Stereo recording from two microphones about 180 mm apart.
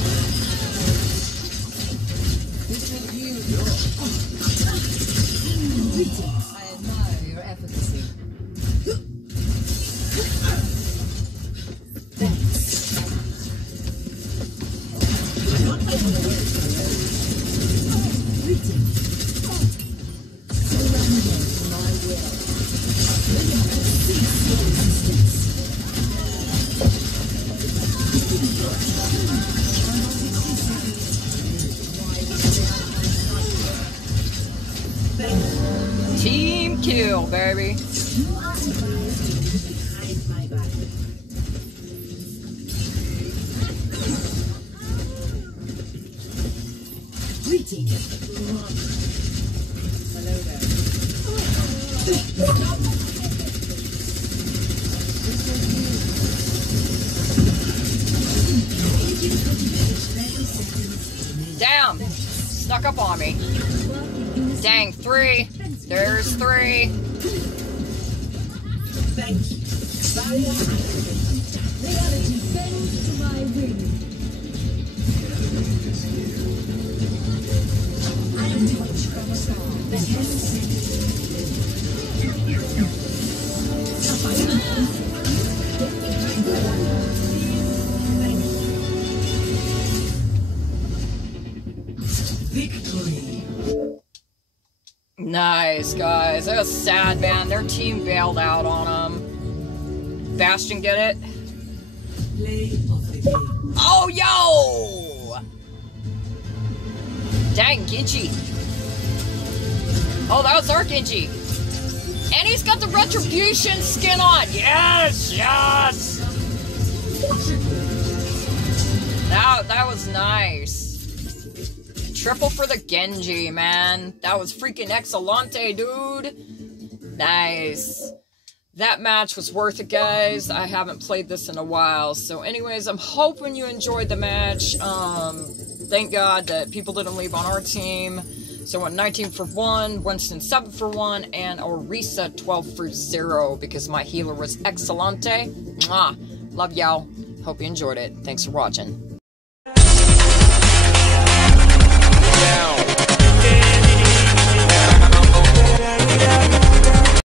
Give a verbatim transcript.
I admire your efficacy. Team kill, baby. Hello there. Damn! Snuck up on me. Dang, three. There's three. Thank you. Reality bends to my ring. I am touched from a star. The heavens. Victory. Nice, guys. That was sad, man. Their team bailed out on them. Bastion, get it? Play of the game. Oh, yo! Dang, Genji. Oh, that was our Genji. And he's got the Retribution skin on. Yes, yes! That, that was nice. Triple for the Genji, man. That was freaking excellente, dude. Nice. That match was worth it, guys. I haven't played this in a while. So anyways, I'm hoping you enjoyed the match. Um, thank God that people didn't leave on our team. So I went nineteen for one, Winston seven for one, and Orisa twelve for zero because my healer was excellente. Mwah. Love y'all. Hope you enjoyed it. Thanks for watching.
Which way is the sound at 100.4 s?
35° left (ahead or behind).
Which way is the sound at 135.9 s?
30° left (ahead or behind).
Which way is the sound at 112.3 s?
30° left (ahead or behind).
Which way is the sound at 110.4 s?
35° left (ahead or behind).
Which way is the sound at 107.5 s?
35° left (ahead or behind).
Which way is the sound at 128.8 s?
35° left (ahead or behind).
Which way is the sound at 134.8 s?
30° left (ahead or behind).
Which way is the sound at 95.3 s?
35° left (ahead or behind).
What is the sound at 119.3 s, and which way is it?
Speech, 35° left (ahead or behind).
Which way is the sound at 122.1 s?
35° left (ahead or behind).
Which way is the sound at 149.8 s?
Centre (ahead or behind).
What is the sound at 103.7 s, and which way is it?
Speech, 35° left (ahead or behind).